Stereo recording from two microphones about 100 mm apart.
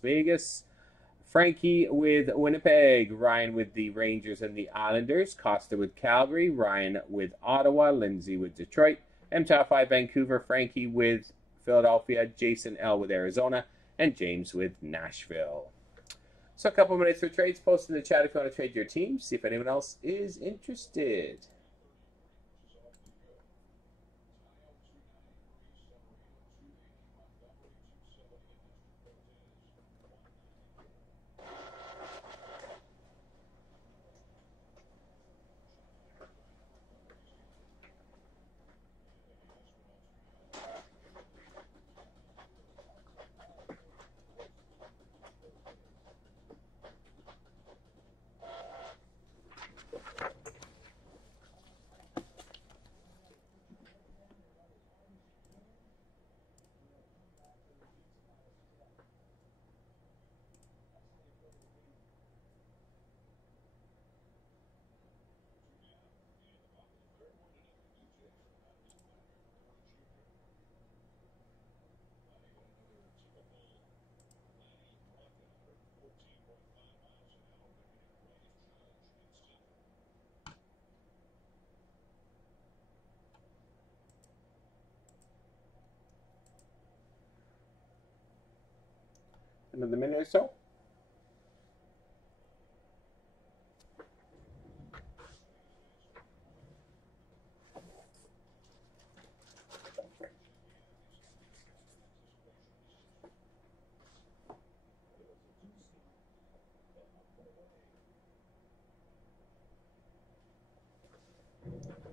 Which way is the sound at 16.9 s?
30° right (ahead or behind).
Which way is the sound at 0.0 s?
20° right (ahead or behind).